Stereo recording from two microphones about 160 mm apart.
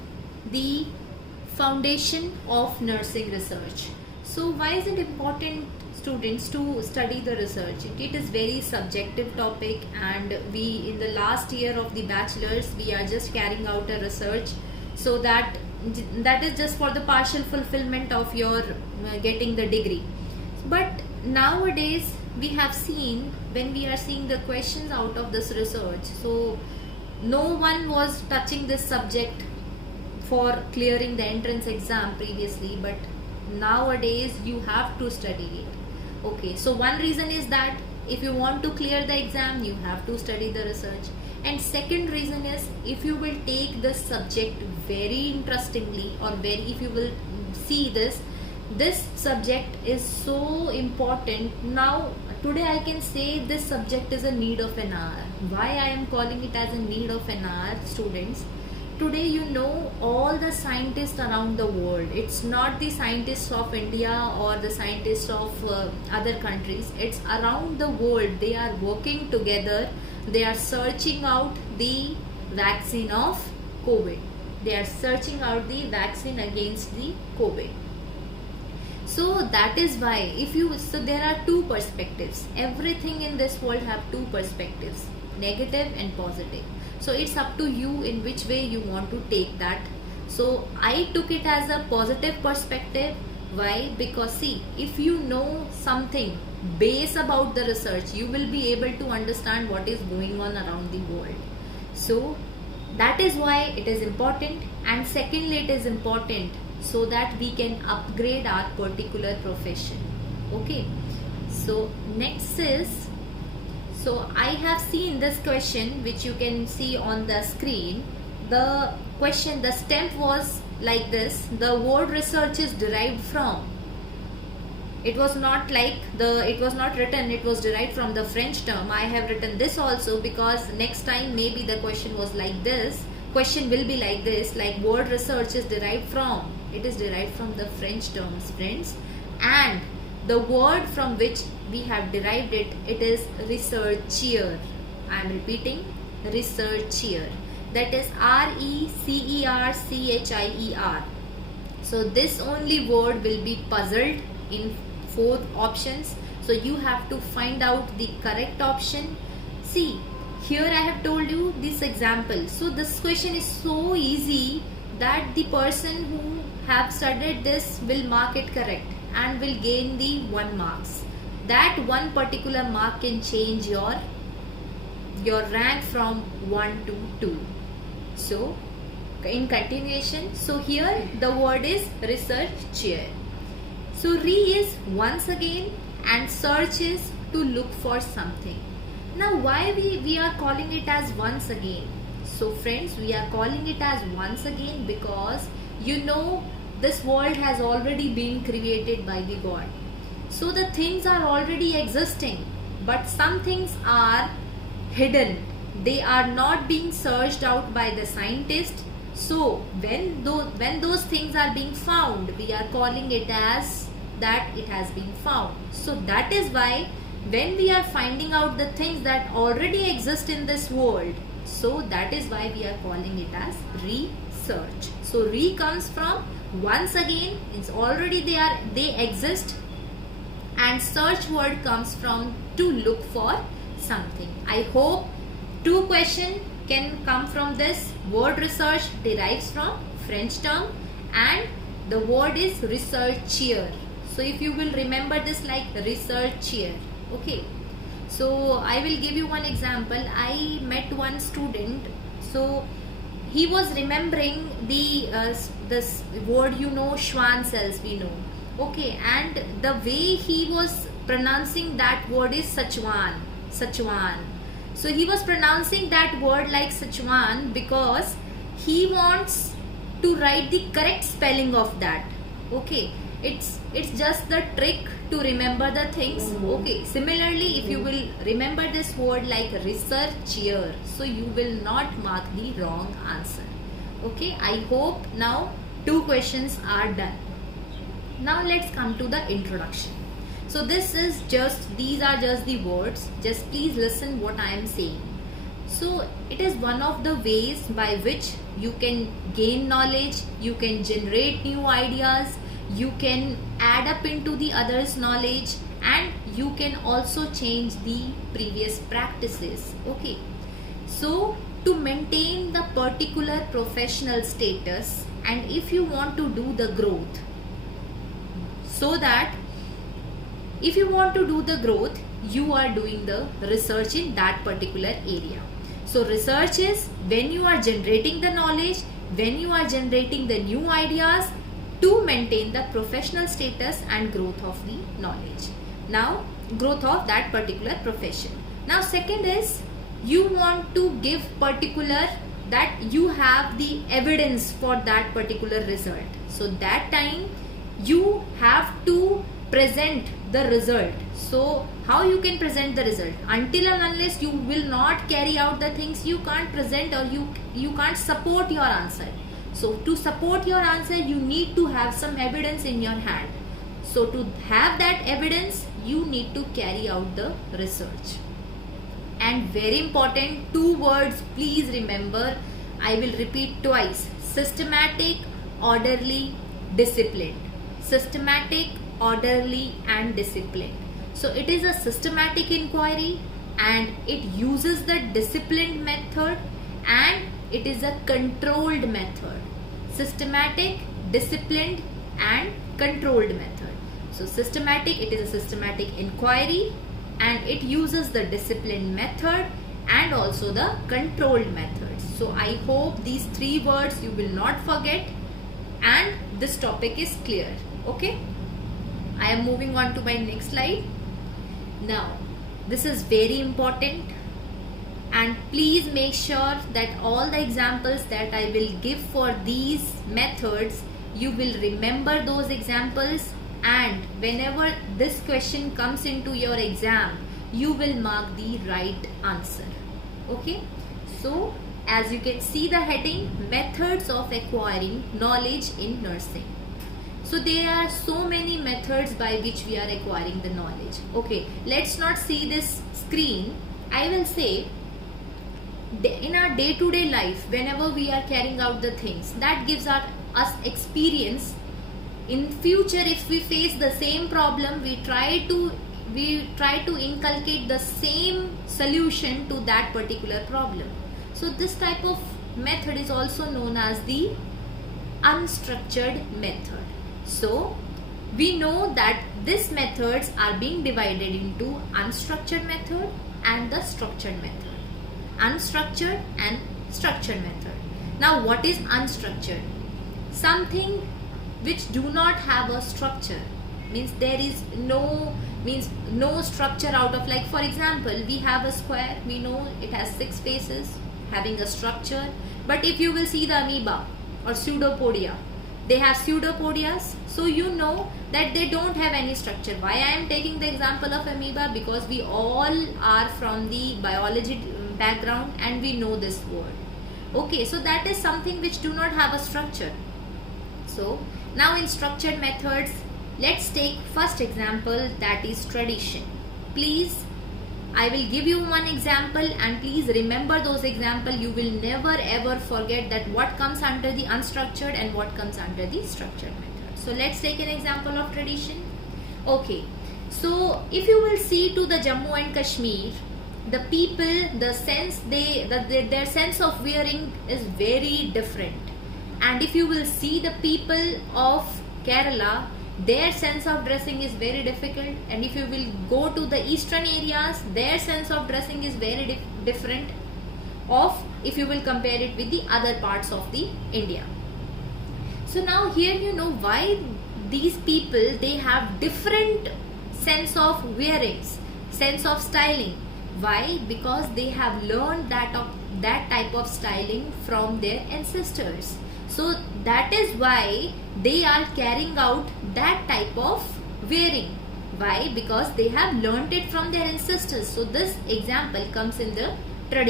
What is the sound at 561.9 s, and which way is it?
A woman's voice, 80° left.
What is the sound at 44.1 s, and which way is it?
A woman's voice, 65° left (ahead or behind).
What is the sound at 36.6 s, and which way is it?
A woman's voice, 65° left (ahead or behind).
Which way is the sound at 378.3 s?
70° left (ahead or behind).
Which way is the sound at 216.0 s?
65° left (ahead or behind).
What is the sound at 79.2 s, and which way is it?
A woman's voice, 70° left (ahead or behind).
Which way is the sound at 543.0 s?
70° left (ahead or behind).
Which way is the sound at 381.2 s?
75° left (ahead or behind).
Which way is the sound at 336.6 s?
70° left (ahead or behind).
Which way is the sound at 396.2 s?
70° left (ahead or behind).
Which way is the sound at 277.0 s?
70° left (ahead or behind).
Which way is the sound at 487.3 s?
75° left (ahead or behind).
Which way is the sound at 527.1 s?
70° left (ahead or behind).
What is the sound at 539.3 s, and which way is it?
A woman's voice, 75° left (ahead or behind).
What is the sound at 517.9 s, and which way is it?
A woman's voice, 70° left (ahead or behind).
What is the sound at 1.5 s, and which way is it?
A woman's voice, 80° left.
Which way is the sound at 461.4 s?
65° left (ahead or behind).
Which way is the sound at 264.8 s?
70° left (ahead or behind).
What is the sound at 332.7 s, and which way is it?
A woman's voice, 70° left (ahead or behind).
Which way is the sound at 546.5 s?
85° left.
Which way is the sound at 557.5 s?
85° left.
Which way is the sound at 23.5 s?
65° left (ahead or behind).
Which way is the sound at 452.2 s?
75° left (ahead or behind).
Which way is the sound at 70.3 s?
70° left (ahead or behind).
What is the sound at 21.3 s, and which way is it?
A woman's voice, 65° left (ahead or behind).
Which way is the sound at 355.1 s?
75° left (ahead or behind).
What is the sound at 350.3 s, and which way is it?
A woman's voice, 65° left (ahead or behind).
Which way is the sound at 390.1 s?
70° left (ahead or behind).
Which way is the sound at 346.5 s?
70° left (ahead or behind).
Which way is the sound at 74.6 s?
85° left.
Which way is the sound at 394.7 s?
70° left (ahead or behind).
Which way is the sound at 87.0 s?
70° left (ahead or behind).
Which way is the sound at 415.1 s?
70° left (ahead or behind).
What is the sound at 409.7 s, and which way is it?
A woman's voice, 65° left (ahead or behind).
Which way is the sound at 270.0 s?
75° left (ahead or behind).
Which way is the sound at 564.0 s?
70° left (ahead or behind).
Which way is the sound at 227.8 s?
70° left (ahead or behind).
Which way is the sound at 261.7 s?
75° left (ahead or behind).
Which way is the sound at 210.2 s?
70° left (ahead or behind).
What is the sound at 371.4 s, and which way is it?
A woman's voice, 75° left (ahead or behind).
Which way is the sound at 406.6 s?
65° left (ahead or behind).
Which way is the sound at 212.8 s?
70° left (ahead or behind).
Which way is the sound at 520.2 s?
75° left (ahead or behind).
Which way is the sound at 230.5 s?
70° left (ahead or behind).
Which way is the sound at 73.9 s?
65° left (ahead or behind).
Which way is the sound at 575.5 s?
70° left (ahead or behind).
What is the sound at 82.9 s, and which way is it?
A woman's voice, 65° left (ahead or behind).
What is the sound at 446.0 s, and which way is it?
A woman's voice, 65° left (ahead or behind).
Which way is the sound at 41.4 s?
70° left (ahead or behind).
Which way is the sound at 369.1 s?
65° left (ahead or behind).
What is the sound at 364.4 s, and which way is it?
A woman's voice, 65° left (ahead or behind).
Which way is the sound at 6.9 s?
70° left (ahead or behind).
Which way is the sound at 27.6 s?
70° left (ahead or behind).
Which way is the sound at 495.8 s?
70° left (ahead or behind).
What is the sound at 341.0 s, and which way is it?
A woman's voice, 70° left (ahead or behind).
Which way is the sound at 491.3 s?
70° left (ahead or behind).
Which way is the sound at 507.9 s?
70° left (ahead or behind).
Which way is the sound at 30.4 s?
70° left (ahead or behind).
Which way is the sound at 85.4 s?
70° left (ahead or behind).